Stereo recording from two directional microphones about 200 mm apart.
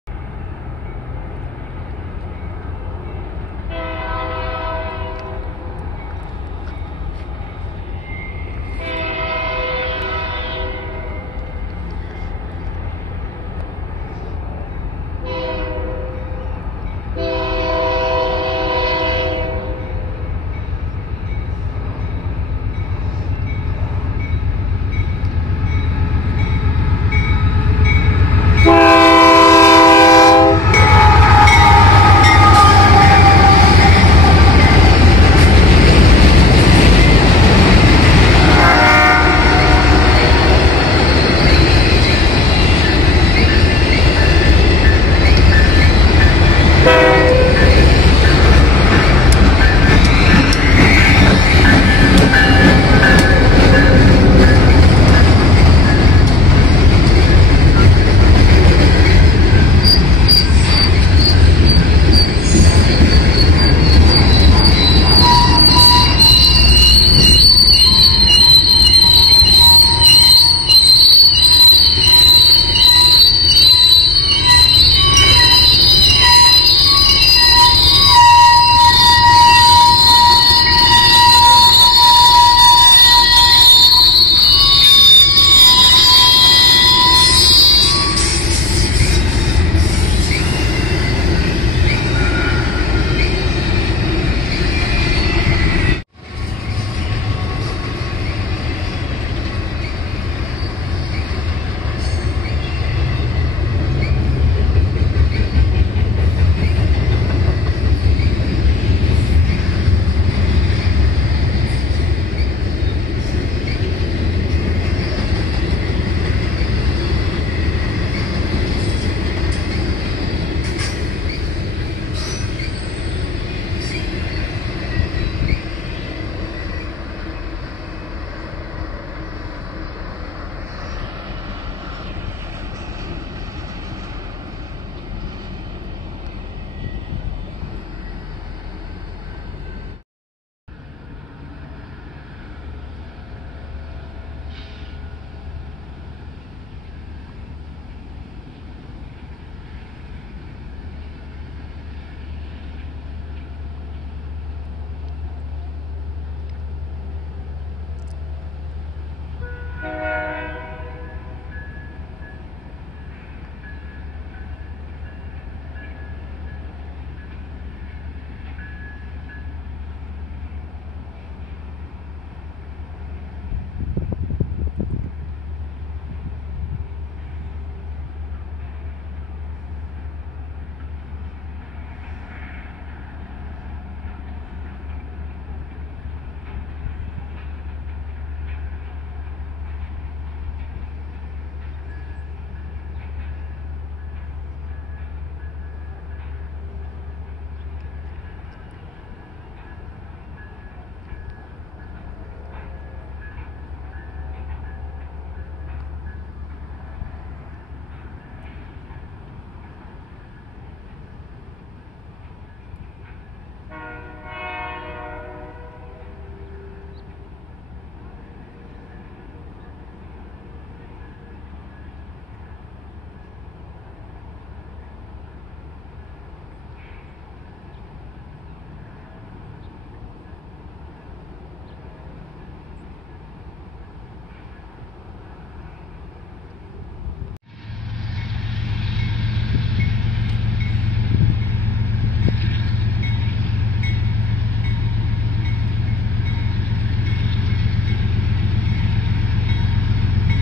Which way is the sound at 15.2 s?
25° right (ahead or behind).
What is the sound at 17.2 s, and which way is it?
Train, 25° right (ahead or behind).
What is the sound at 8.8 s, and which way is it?
Train, 35° right (ahead or behind).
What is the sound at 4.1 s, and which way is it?
Train, 25° right (ahead or behind).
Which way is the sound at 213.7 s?
5° right (ahead or behind).